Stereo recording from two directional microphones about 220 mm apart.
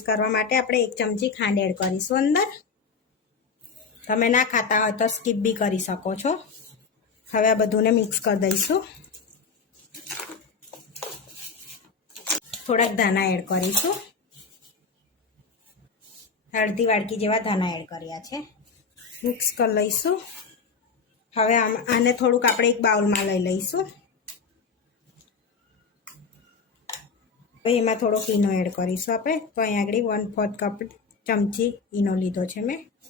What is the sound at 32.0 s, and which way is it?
Speech, 40° left (ahead or behind).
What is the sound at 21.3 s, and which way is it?
Speech, 30° left (ahead or behind).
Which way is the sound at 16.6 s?
30° left (ahead or behind).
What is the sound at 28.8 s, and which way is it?
Speech, 40° left (ahead or behind).